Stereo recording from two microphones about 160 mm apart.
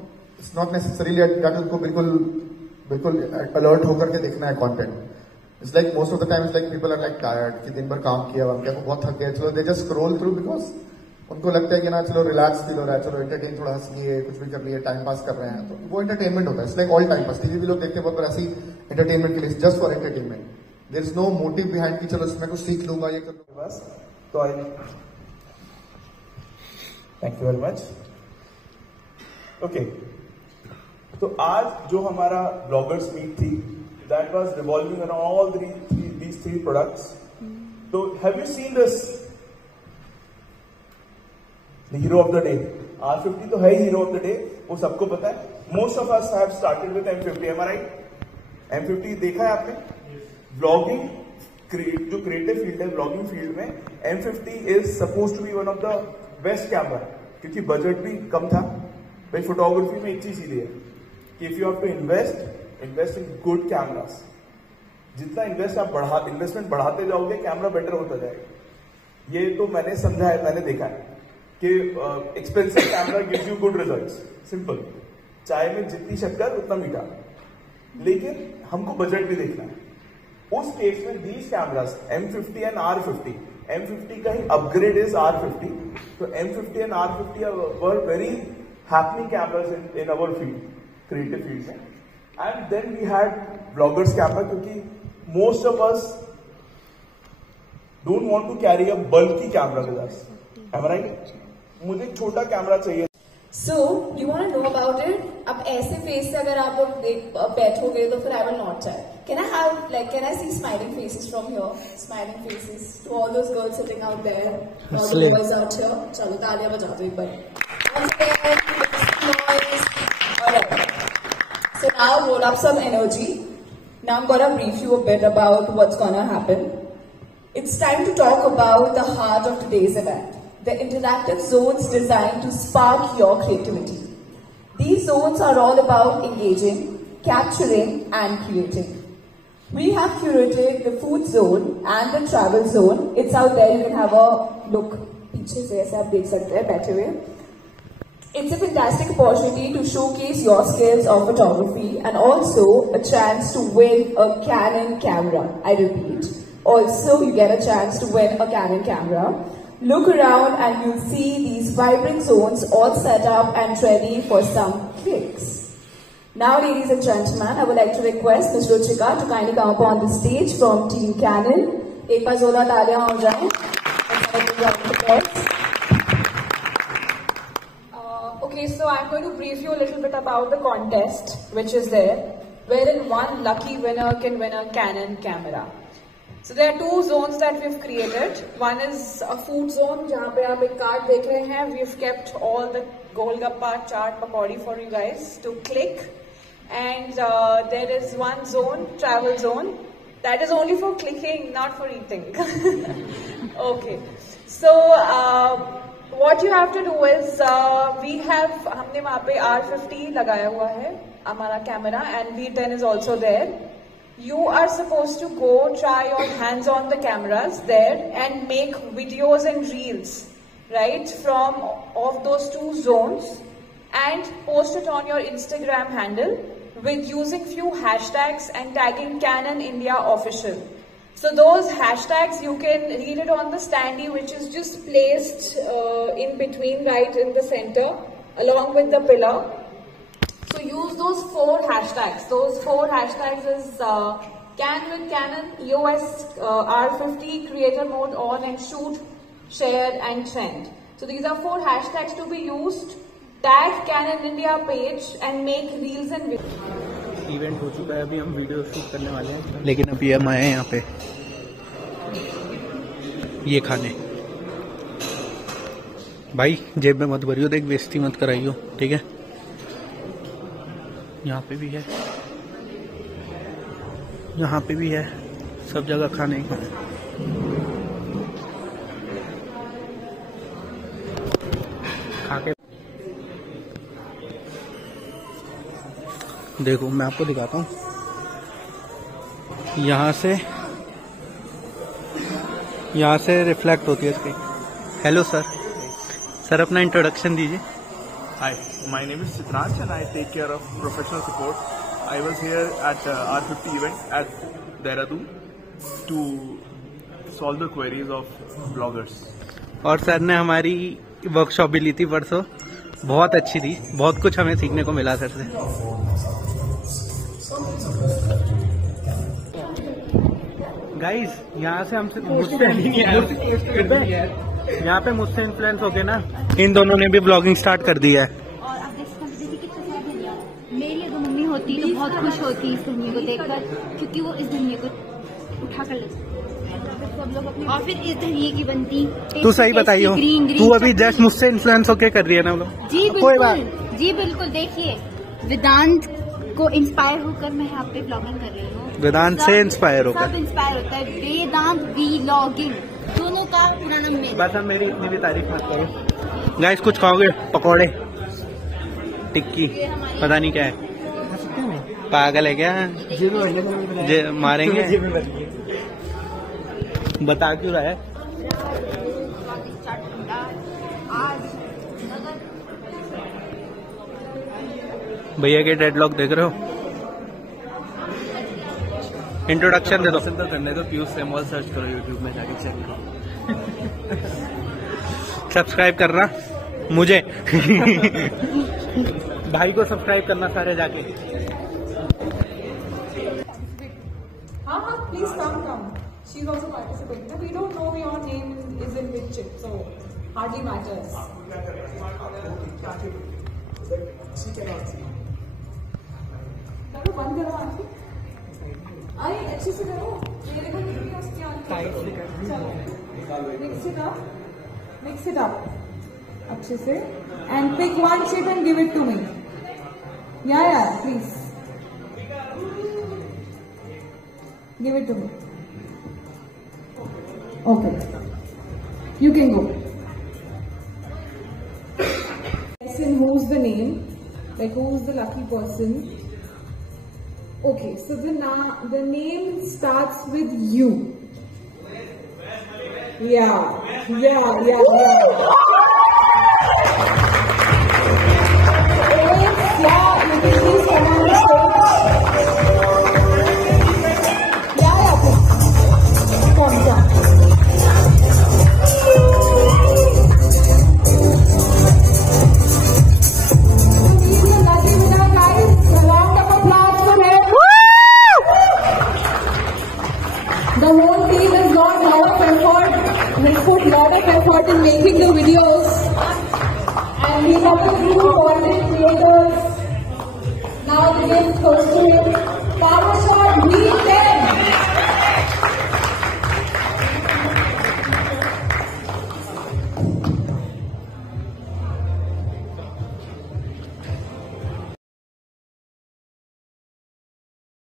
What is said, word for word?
It's not necessarily जाके उनको बिल्कुल बिल्कुल अलर्ट होकर के देखना है content. It's like most of the time it's like people are like tired कि दिन भर काम किया हुआ, क्या बहुत थक गए, चलो they just scroll through because उनको लगता है कि ना चलो रिलैक्स फील हो रहा है, चलो एंटरटेन थोड़ा हंस लिए, कुछ भी कर लिए, टाइम पास कर रहे हैं, तो वो एंटरटेनमेंट होता है. It's like all time pass. TV भी लोग देखते हैं बहुत ऐसी एंटरटेनमेंट के लिए, just for entertainment. There is no motive behind कि चलो इसमें कुछ सीख लूंगा, ये कर लूंगा बस. तो आई thank you very much. Okay, तो आज जो हमारा ब्लॉगर्स मीट थी, that was revolving around all these three products. तो have you seen this? The hero of the day. Are fifty तो है हीरो ऑफ द डे, वो सबको पता है. Most of us have started with M fifty. M I right? M fifty देखा है आपने? ब्लॉगिंग जो क्रिएटिव फील्ड है, ब्लॉगिंग फील्ड में M fifty is suppose to be one of the best camera, क्योंकि बजट भी कम था. भाई फोटोग्राफी में एक चीज सीधी है कि if you have to invest invest in good cameras. जितना इन्वेस्ट आप बढ़ा इन्वेस्टमेंट बढ़ाते जाओगे, कैमरा बेटर होता जाएगा. ये तो मैंने समझा है, मैंने देखा है कि expensive camera gives you good results. Simple. चाय में जितनी शक्कर उतना मीठा. लेकिन हमको बजट भी देखना है. उस केस में these cameras M fifty and are fifty, M fifty का ही अपग्रेड इज आर फिफ्टी. तो M fifty and are fifty were very happening cameras in in our field, creative field में. And then we had bloggers camera, क्योंकि most of us don't want to carry a bulky camera with us. M I right? मुझे छोटा camera चाहिए. So you want to know about it? अब ऐसे face से अगर आप लोग बैठोगे तो फिर I will not try. Can I have like can I C smiling faces from here? Smiling faces to all those girls sitting out there, all the boys out here. चलो तालियां बजा दो एक बार. So now roll up some energy. Now I'm gonna brief you a bit about what's gonna happen. It's time to talk about the heart of today's event. The interactive zones designed to spark your creativity. These zones are all about engaging, capturing and creating. We have curated the food zone and the travel zone. It's out there, you can have a look. पीछे से ऐसे आप देख सकते हैं बैठे हुए. It's a fantastic opportunity to showcase your skills of photography and also a chance to win a Canon camera. I repeat. Also, you get a chance to win a Canon camera. Look around and you'll see these vibrant zones all set up and ready for some clicks. Now, ladies and gentlemen, I would like to request Miz Ruchika to kindly come up on the stage from Team Canon. एक बार जोरदार तालियां हो जाएं. uh, okay, so I'm going to brief you a little bit about the contest which is there, wherein one lucky winner can win a Canon camera. So there are two zones that we've created. One is a food zone, जहाँ पे आप एक card देख रहे हैं. We've kept all the golgappa, chaat, pakodi for you guys to click. And uh, there is one zone, travel zone, that is only for clicking, not for eating. Okay. So uh, what you have to do is uh, we have हमने वहाँ पे are fifty लगाया हुआ है हमारा camera, and we ten is also there. You are supposed to go try your hands on the cameras there and make videos and reels, right, from of those two zones and post it on your Instagram handle with using few hashtags and tagging Canon India Official. So those hashtags you can read it on the standee which is just placed uh, in between, right in the center along with the pillar. So use those four hashtags. Those four hashtags is uh, Can with Canon, E O S uh, R fifty, creator mode on and shoot share and trend. So these are four hashtags to be used. Tag Canon India page and make reels and videos. Event हो चुका है, अभी हम video shoot करने वाले हैं, लेकिन अभी हम आए हैं यहाँ पे ये खाने। भाई जेब में मत भरियो, देख बेइज्जती मत कराइयो, ठीक है। यहाँ पे भी है, यहाँ पे भी है, सब जगह खाने का। खा के देखो, मैं आपको दिखाता हूँ। यहाँ से यहाँ से रिफ्लेक्ट होती है इसकी। हेलो सर, सर अपना इंट्रोडक्शन दीजिए। Hi, my name is Siddharth and I take care of professional support. I was here at uh, R fifty event at Dehradun to solve the queries of bloggers. और sir ने हमारी workshop भी ली थी परसों, बहुत अच्छी थी, बहुत कुछ हमें सीखने को मिला सर से। गाइस, यहाँ से हमसे यहाँ पे मुझसे इन्फ्लुएंस हो गए ना, इन दोनों ने भी ब्लॉगिंग स्टार्ट कर दिया है। और आप देख सकते हैं कि मेरे लिए तो मम्मी होती तो बहुत खुश होती इस धनिया को देखकर, क्योंकि वो इस धनिया को उठा कर ले सब लोग अपने, और फिर इस धनिया की बनती। तू सही बताइयो, तू अभी जस्ट मुझसे इन्फ्लुएंस होके कर रही है ना लोग। जी बिल्कुल, जी बिल्कुल। देखिए, वेदांत को इंस्पायर होकर मैं यहाँ पे ब्लॉगिंग कर रही हूँ। वेदांत से इंस्पायर होकर सब इंस्पायर होता है। वेदांत व्लॉगिंग दोनों का पूरा नाम है। बस हम मेरी इतनी भी तारीफ मत करो। गाइस, कुछ खाओगे? पकौड़े, टिक्की, पता नहीं क्या है। पागल है क्या? जे मारेंगे। बता क्यों रहा है? भैया के डेडलॉक देख रहे हो? इंट्रोडक्शन दे दो। तो करने को पीयूष सेमवाल सर्च करो यूट्यूब में जाके, चेक करो। सब्सक्राइब करना मुझे भाई को सब्सक्राइब करना सारे जाके। हाँ हाँ, please come come. She is also participating. We don't know your name is in which chip, so hardly matters. बंद करो, आई अच्छे से करो। मेरे को नहीं उसकी mix it up, mix it up अच्छे से, and pick one sheet and give it to me. या या please give it to me. Okay, you can go. Who is the name? Like, who is the lucky person? Okay, so the na the name starts with U. Yeah, yeah, yeah, yeah. It's, yeah, you can please come on the stage. Yeah, yeah, please. Come down. The whole team has got a lot of effort, and has put a lot of effort in making the videos. And we have a few content creators. Now the game goes to him. Parashar, meet them.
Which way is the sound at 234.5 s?
65° right (ahead or behind).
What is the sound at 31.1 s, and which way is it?
A man's voice, 10° right (ahead or behind).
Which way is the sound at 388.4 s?
35° left (ahead or behind).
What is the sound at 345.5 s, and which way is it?
A woman's voice, 80° left.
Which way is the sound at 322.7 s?
75° left (ahead or behind).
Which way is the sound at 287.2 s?
30° left (ahead or behind).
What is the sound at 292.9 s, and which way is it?
Speech, 10° left (ahead or behind).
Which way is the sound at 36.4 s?
Centre (ahead or behind).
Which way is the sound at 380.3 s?
15° left (ahead or behind).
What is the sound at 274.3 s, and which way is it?
A man's voice, 20° left (ahead or behind).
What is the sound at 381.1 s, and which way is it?
Speech, centre (ahead or behind).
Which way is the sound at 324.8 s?
10° left (ahead or behind).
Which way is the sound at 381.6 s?
15° left (ahead or behind).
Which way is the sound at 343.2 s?
25° left (ahead or behind).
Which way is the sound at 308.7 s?
15° left (ahead or behind).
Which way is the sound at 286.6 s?
15° left (ahead or behind).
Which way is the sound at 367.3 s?
25° left (ahead or behind).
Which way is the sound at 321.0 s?
20° left (ahead or behind).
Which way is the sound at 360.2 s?
5° left (ahead or behind).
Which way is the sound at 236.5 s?
60° right (ahead or behind).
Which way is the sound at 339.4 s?
20° left (ahead or behind).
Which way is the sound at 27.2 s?
Centre (ahead or behind).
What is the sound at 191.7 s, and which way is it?
A woman's voice, 40° right (ahead or behind).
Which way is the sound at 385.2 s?
15° left (ahead or behind).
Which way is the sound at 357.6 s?
15° left (ahead or behind).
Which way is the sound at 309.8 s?
Centre (ahead or behind).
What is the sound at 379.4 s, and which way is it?
Speech, centre (ahead or behind).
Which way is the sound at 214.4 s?
45° right (ahead or behind).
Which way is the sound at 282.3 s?
20° left (ahead or behind).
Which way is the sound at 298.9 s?
15° left (ahead or behind).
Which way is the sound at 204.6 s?
40° right (ahead or behind).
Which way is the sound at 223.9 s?
40° right (ahead or behind).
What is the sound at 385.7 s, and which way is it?
Speech, centre (ahead or behind).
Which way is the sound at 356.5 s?
Centre (ahead or behind).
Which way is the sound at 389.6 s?
10° left (ahead or behind).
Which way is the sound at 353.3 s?
80° right.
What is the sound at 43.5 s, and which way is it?
A man's voice, 5° right (ahead or behind).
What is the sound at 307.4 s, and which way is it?
Speech, 15° left (ahead or behind).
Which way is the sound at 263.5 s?
Centre (ahead or behind).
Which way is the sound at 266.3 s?
10° left (ahead or behind).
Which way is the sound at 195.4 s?
45° right (ahead or behind).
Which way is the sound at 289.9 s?
5° right (ahead or behind).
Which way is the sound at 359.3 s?
15° left (ahead or behind).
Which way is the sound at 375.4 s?
10° left (ahead or behind).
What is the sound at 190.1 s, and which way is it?
A woman's voice, 15° right (ahead or behind).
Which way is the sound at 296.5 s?
Centre (ahead or behind).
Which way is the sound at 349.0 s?
15° left (ahead or behind).